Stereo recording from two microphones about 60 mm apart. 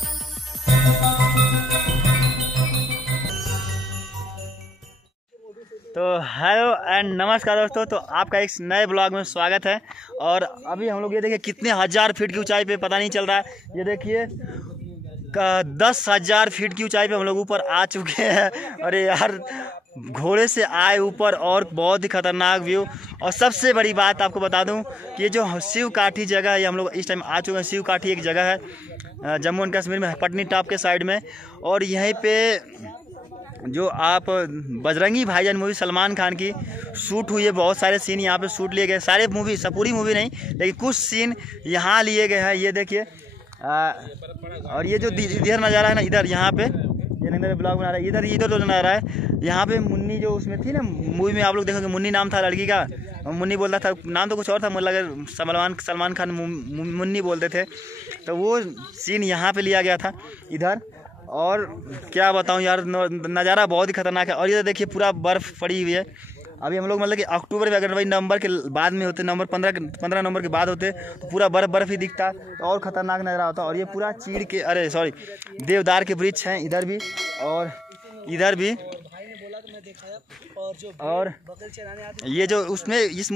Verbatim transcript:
तो hello and नमस्कार दोस्तों, तो आपका एक नए ब्लॉग में स्वागत है। और अभी हम लोग ये देखिए कितने हज़ार फीट की ऊंचाई पे पता नहीं चल रहा है। ये देखिए दस हज़ार फीट की ऊंचाई पे हम लोग ऊपर आ चुके हैं। अरे यार, घोड़े से आए ऊपर और बहुत ही खतरनाक व्यू। और सबसे बड़ी बात आपको बता दूं कि ये जो शिव काठी जगह है, हम लोग इस टाइम आ चुके हैं। शिव काठी एक जगह है जम्मू एंड कश्मीर में, पटनी टॉप के साइड में। और यहीं पे जो आप बजरंगी भाईजान मूवी सलमान खान की शूट हुई है, बहुत सारे सीन यहाँ पे शूट लिए गए। सारे मूवी, सब पूरी मूवी नहीं, लेकिन कुछ सीन यहाँ लिए गए हैं। ये देखिए, और ये जो इधर नज़ारा है ना, इधर यहाँ पे ये नंदर ब्लॉग बना रहा है, इधर इधर जो नज़ारा है यहाँ पे मुन्नी जो उसमें थी ना मूवी में, आप लोग देखोगे मुन्नी नाम था लड़की का। मुन्नी बोलता था, नाम तो कुछ और था, मुझे लगा सलमान सलमान खान मुन्नी बोलते थे। तो वो सीन यहाँ पे लिया गया था इधर। और क्या बताऊं यार, नज़ारा बहुत ही खतरनाक है। और ये देखिए पूरा बर्फ़ पड़ी हुई है। अभी हम लोग मतलब कि अक्टूबर में, अगर भाई नवंबर के बाद में होते, नवंबर पंद्रह पंद्रह नवंबर के बाद होते तो पूरा बर्फ़ बर्फ़ ही दिखता, तो और ख़तरनाक नज़ारा होता। और ये पूरा चीड़ के, अरे सॉरी देवदार के वृक्ष हैं इधर भी और इधर भी। और ये जो उसमें इस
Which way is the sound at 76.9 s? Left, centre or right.
Centre.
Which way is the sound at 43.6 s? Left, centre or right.
Right.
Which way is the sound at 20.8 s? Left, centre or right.
Right.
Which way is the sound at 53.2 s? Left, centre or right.
Right.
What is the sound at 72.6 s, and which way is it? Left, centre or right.
A man's voice, right.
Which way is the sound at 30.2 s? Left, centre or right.
Centre.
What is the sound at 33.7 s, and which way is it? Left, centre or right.
Speech, right.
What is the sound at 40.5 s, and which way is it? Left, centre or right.
A man's voice, centre.